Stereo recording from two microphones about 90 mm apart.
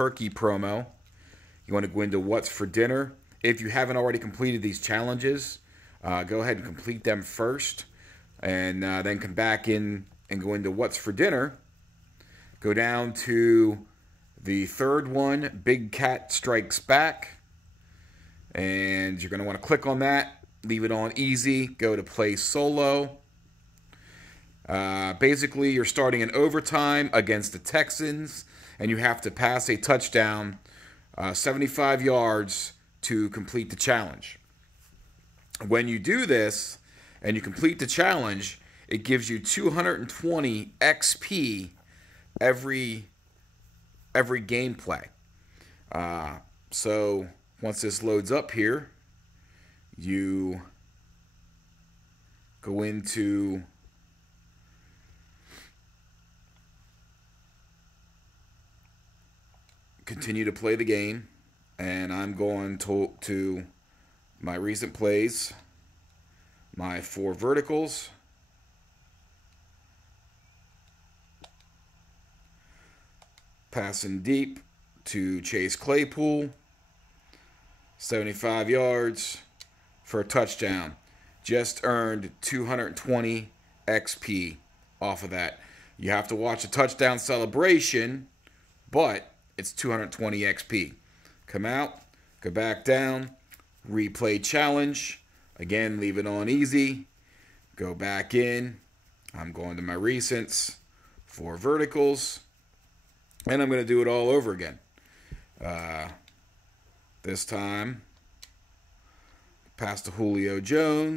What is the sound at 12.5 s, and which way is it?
Speech, 15° right (ahead or behind).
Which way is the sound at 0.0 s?
15° right (ahead or behind).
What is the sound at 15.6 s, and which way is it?
Speech, 5° right (ahead or behind).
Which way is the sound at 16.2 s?
15° right (ahead or behind).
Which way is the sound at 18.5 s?
15° right (ahead or behind).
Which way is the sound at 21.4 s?
5° right (ahead or behind).